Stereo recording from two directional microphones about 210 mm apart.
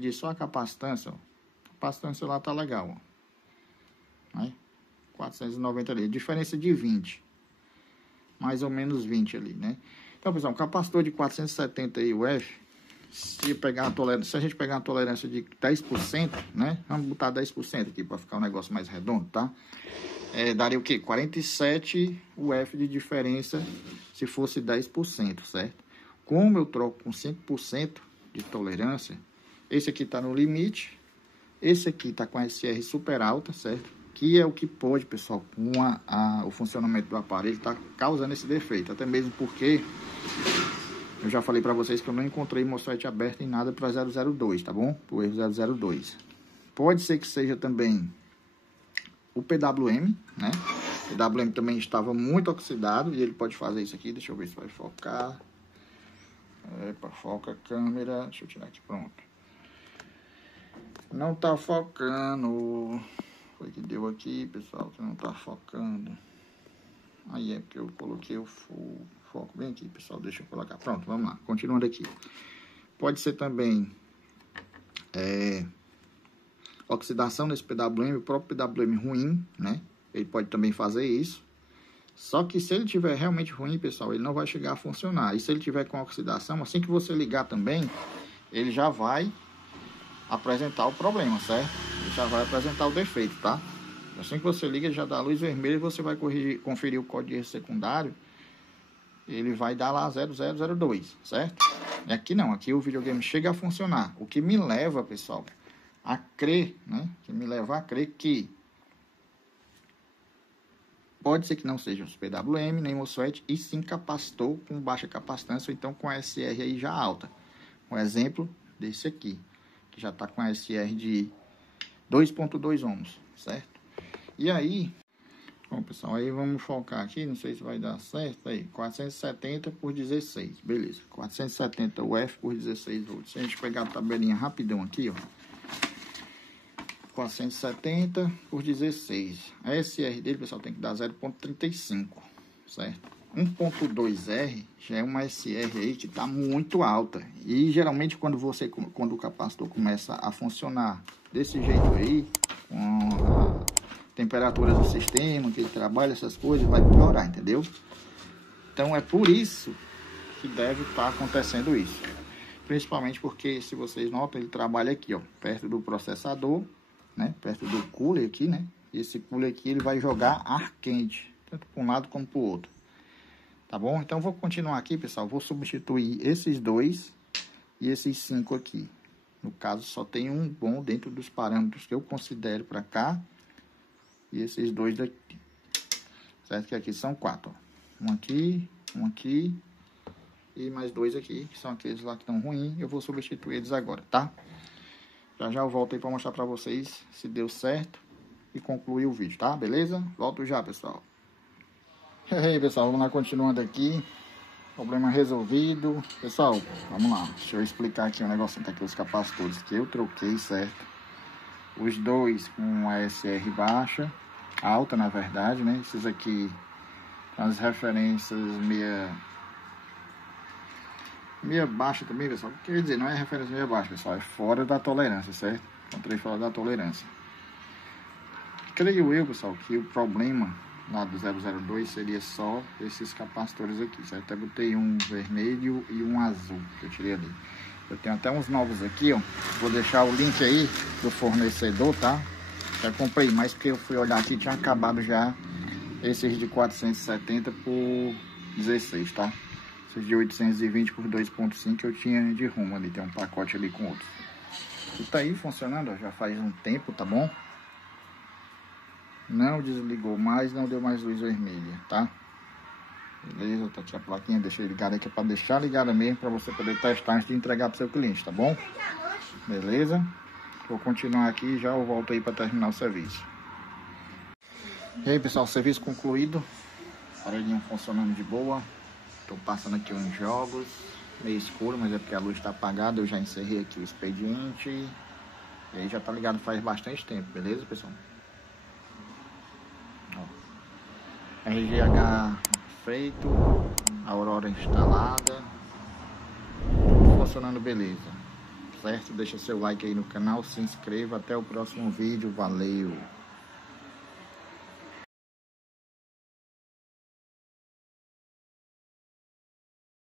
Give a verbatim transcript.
de só a capacitância, ó. A capacitância lá tá legal, ó. Aí, quatrocentos e noventa ali, diferença de vinte. Mais ou menos vinte ali, né? Então, pessoal, um capacitor de quatrocentos e setenta U F, se, pegar a tolerância, se a gente pegar uma tolerância de dez por cento, né? Vamos botar dez por cento aqui para ficar um negócio mais redondo, tá? É, daria o quê? quarenta e sete U F de diferença se fosse dez por cento, certo? Como eu troco com cinco por cento de tolerância, esse aqui está no limite, esse aqui está com a S R super alta, certo? Que é o que pode, pessoal, com a, a, o funcionamento do aparelho, tá causando esse defeito. Até mesmo porque eu já falei para vocês que eu não encontrei MOSFET aberto em nada para zero zero dois, tá bom? Pro erro zero zero dois. Pode ser que seja também o P W M, né? O P W M também estava muito oxidado e ele pode fazer isso aqui. Deixa eu ver se vai focar. Epa, foca a câmera. Deixa eu tirar aqui, pronto. Não tá focando. Foi que deu aqui, pessoal, que não tá focando. Aí é porque eu coloquei o foco bem aqui, pessoal. Deixa eu colocar. Pronto, vamos lá. Continuando aqui. Pode ser também é, oxidação nesse P W M, o próprio P W M ruim, né? Ele pode também fazer isso. Só que se ele tiver realmente ruim, pessoal, ele não vai chegar a funcionar. E se ele tiver com oxidação, assim que você ligar também, ele já vai apresentar o problema, certo? Ele já vai apresentar o defeito, tá? Assim que você liga, já dá a luz vermelha e você vai corrigir, conferir o código de erro secundário. Ele vai dar lá zero zero zero dois, certo? E aqui não, aqui o videogame chega a funcionar. O que me leva, pessoal, a crer, né? Que me leva a crer que pode ser que não seja os P W M, nem MOSFET, e sim capacitor com baixa capacitância, ou então com a S R aí já alta. Um exemplo desse aqui, que já está com a S R de dois ponto dois ohms, certo? E aí, bom, pessoal, aí vamos focar aqui, não sei se vai dar certo, aí, quatrocentos e setenta por dezesseis, beleza, quatrocentos e setenta U F por dezesseis volts. Se a gente pegar a tabelinha rapidão aqui, ó, quatrocentos e setenta por dezesseis, a S R dele, pessoal, tem que dar zero ponto trinta e cinco, certo? um ponto dois R já é uma S R aí que está muito alta. E geralmente quando você quando o capacitor começa a funcionar desse jeito aí, com a temperatura do sistema, que ele trabalha, essas coisas, vai piorar, entendeu? Então é por isso que deve estar acontecendo isso. Principalmente porque, se vocês notam, ele trabalha aqui, ó, perto do processador, né? Perto do cooler aqui, né? E esse cooler aqui ele vai jogar ar quente, tanto para um lado como para o outro. Tá bom? Então, vou continuar aqui, pessoal. Vou substituir esses dois e esses cinco aqui. No caso, só tem um bom dentro dos parâmetros que eu considero para cá. E esses dois daqui. Certo? Que aqui são quatro, ó. Um aqui, um aqui e mais dois aqui, que são aqueles lá que estão ruins. Eu vou substituir eles agora, tá? Já já eu volto aí para mostrar para vocês se deu certo e concluir o vídeo, tá? Beleza? Volto já, pessoal. E aí, pessoal, vamos lá continuando aqui. Problema resolvido. Pessoal, vamos lá. Deixa eu explicar aqui um negocinho aqui, os capacitores que eu troquei, certo? Os dois com a S R baixa, alta na verdade, né? Esses aqui com as referências meia... meia baixa também, pessoal. Quer dizer, não é referência meia baixa, pessoal. É fora da tolerância, certo? Encontrei fora da tolerância. Creio eu, pessoal, que o problema lá do zero zero dois seria só esses capacitores aqui, certo? Até botei um vermelho e um azul que eu tirei ali. Eu tenho até uns novos aqui, ó. Vou deixar o link aí do fornecedor, tá? Já comprei mais porque eu fui olhar aqui, tinha acabado já esses de quatrocentos e setenta por dezesseis, tá? Esses de oitocentos e vinte por dois ponto cinco eu tinha de rumo ali, tem um pacote ali com outro. E tá aí funcionando, ó, já faz um tempo, tá bom? Não desligou mais, não deu mais luz vermelha, tá? Beleza, tá aqui a plaquinha, deixei ligada aqui para deixar ligada mesmo, para você poder testar antes de entregar para o seu cliente, tá bom? Beleza? Vou continuar aqui e já eu volto aí para terminar o serviço. E aí, pessoal, serviço concluído. Aparelhinho funcionando de boa. Tô passando aqui uns jogos, meio escuro, mas é porque a luz tá apagada. Eu já encerrei aqui o expediente. E aí já tá ligado faz bastante tempo, beleza, pessoal? Ó. R G H feito, a Aurora instalada, funcionando beleza, certo? Deixa seu like aí no canal, se inscreva, até o próximo vídeo, valeu!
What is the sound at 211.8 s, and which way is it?
Speech, 10° left (ahead or behind).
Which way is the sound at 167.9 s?
15° left (ahead or behind).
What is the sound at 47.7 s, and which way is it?
Speech, 15° left (ahead or behind).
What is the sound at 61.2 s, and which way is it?
Speech, centre (ahead or behind).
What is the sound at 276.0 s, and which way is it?
Speech, 10° right (ahead or behind).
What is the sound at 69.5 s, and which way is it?
Speech, centre (ahead or behind).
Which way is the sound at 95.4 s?
Centre (ahead or behind).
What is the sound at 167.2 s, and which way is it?
Roaring cats, 10° left (ahead or behind).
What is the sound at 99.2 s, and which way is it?
Speech, centre (ahead or behind).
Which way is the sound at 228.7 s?
10° left (ahead or behind).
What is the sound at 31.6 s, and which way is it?
Speech, 10° left (ahead or behind).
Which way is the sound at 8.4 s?
Centre (ahead or behind).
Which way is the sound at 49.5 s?
5° left (ahead or behind).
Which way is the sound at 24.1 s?
Centre (ahead or behind).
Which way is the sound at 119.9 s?
5° right (ahead or behind).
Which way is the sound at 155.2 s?
20° right (ahead or behind).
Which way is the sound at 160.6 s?
5° left (ahead or behind).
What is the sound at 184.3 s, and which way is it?
Speech, 5° left (ahead or behind).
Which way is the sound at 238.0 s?
10° left (ahead or behind).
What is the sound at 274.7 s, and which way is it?
A man's voice, 15° right (ahead or behind).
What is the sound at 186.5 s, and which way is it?
Speech, 5° left (ahead or behind).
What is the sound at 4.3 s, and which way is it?
Speech, centre (ahead or behind).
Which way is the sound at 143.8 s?
Centre (ahead or behind).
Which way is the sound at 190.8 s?
Centre (ahead or behind).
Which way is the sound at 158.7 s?
5° right (ahead or behind).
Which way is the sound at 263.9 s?
10° left (ahead or behind).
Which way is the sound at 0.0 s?
Centre (ahead or behind).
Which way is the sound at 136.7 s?
10° left (ahead or behind).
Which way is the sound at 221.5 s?
5° left (ahead or behind).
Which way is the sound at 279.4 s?
Centre (ahead or behind).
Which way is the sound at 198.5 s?
15° left (ahead or behind).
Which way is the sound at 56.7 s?
Centre (ahead or behind).